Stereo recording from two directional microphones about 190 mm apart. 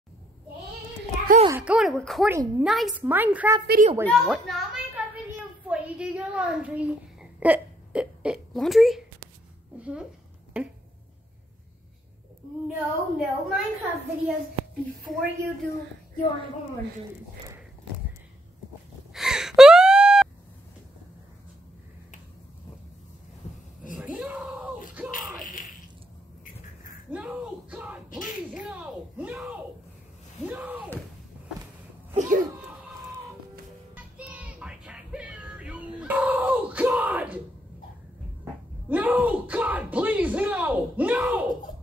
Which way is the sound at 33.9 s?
5° right (ahead or behind).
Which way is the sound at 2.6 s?
Centre (ahead or behind).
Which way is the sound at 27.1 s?
5° right (ahead or behind).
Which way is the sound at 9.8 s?
5° right (ahead or behind).